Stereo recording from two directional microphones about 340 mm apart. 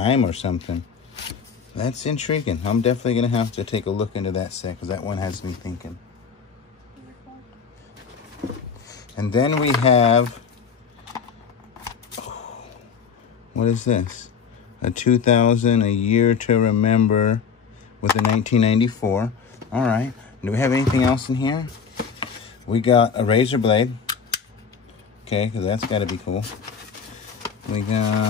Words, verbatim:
time or something. That's intriguing. I'm definitely going to have to take a look into that set because that one has me thinking. And then we have, oh, what is this? A two thousand, A Year to Remember with a nineteen ninety-four. All right. Do we have anything else in here? We got a razor blade. Okay, because that's got to be cool. We got...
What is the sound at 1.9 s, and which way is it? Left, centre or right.
Speech, centre.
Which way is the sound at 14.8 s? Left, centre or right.
Left.